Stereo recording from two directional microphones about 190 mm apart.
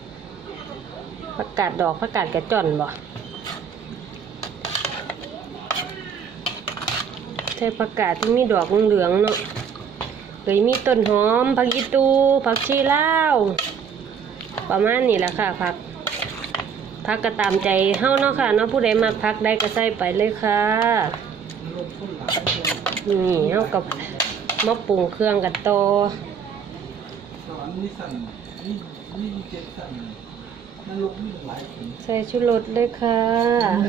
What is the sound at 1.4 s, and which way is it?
Speech, 15° right (ahead or behind).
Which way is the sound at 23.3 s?
15° right (ahead or behind).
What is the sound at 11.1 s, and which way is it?
Speech, 10° right (ahead or behind).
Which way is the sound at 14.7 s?
10° right (ahead or behind).